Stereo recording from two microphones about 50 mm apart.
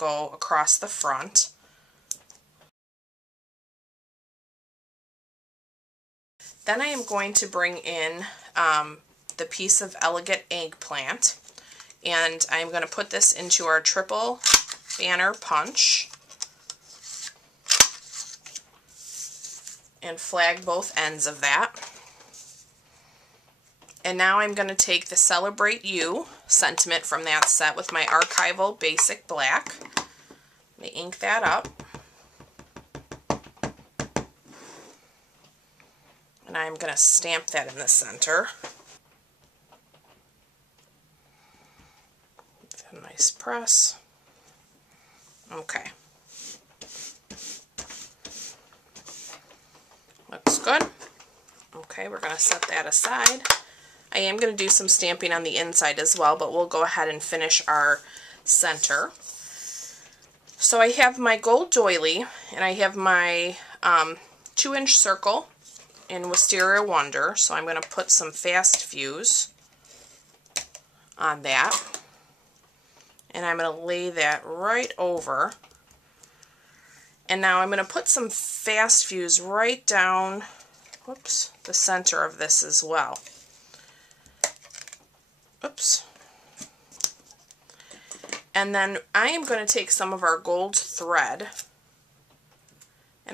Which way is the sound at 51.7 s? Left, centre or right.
Centre.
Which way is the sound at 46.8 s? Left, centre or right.
Left.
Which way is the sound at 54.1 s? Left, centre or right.
Right.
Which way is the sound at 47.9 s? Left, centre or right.
Left.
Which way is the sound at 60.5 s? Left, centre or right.
Centre.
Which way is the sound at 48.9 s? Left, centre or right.
Left.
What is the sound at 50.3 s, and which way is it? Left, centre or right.
Speech, centre.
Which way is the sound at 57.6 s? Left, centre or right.
Centre.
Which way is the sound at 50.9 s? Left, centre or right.
Centre.